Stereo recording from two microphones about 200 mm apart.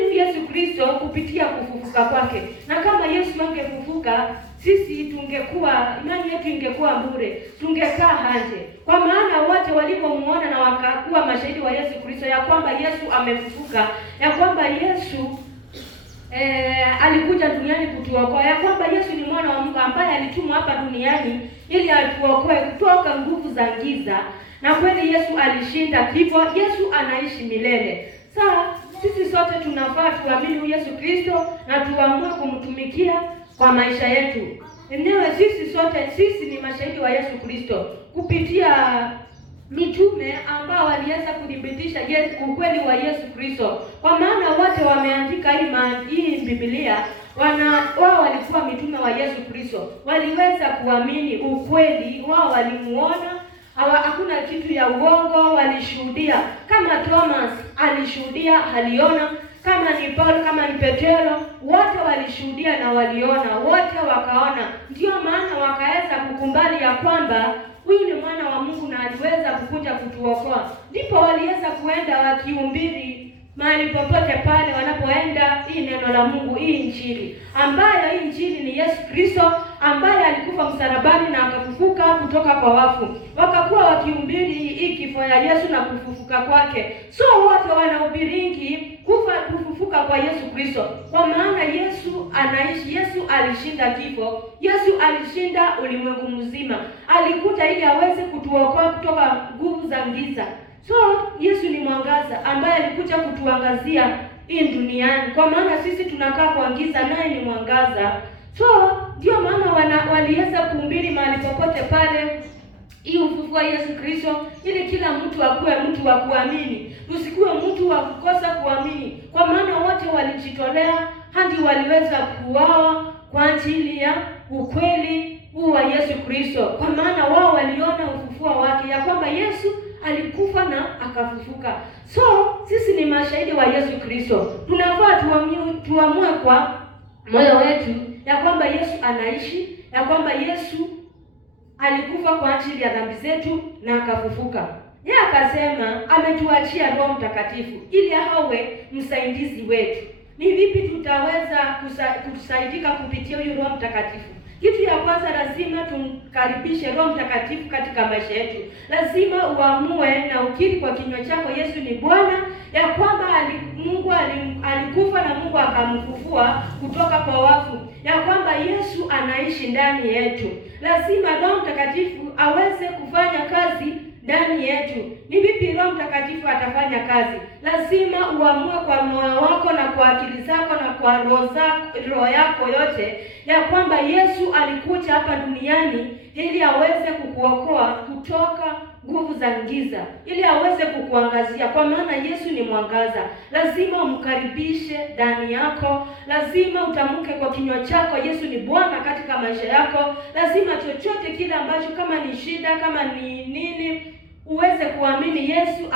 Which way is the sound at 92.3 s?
45° right (ahead or behind).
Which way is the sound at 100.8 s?
45° right (ahead or behind).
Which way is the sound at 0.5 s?
45° right (ahead or behind).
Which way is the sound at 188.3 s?
45° right (ahead or behind).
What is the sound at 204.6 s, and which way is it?
Speech, 45° right (ahead or behind).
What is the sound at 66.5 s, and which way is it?
A woman's voice, 45° right (ahead or behind).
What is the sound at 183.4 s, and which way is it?
Speech, 45° right (ahead or behind).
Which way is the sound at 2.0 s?
45° right (ahead or behind).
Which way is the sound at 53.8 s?
45° right (ahead or behind).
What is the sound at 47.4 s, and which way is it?
A woman's voice, 45° right (ahead or behind).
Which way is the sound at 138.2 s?
45° right (ahead or behind).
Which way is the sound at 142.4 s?
45° right (ahead or behind).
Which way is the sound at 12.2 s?
50° right (ahead or behind).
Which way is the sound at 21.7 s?
50° right (ahead or behind).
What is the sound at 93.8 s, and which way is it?
Speech, 50° right (ahead or behind).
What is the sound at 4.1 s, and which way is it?
A woman's voice, 45° right (ahead or behind).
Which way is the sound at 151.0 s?
45° right (ahead or behind).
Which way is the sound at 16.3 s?
45° right (ahead or behind).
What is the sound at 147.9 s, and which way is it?
A woman's voice, 45° right (ahead or behind).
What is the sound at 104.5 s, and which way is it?
Speech, 45° right (ahead or behind).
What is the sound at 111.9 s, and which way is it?
Speech, 45° right (ahead or behind).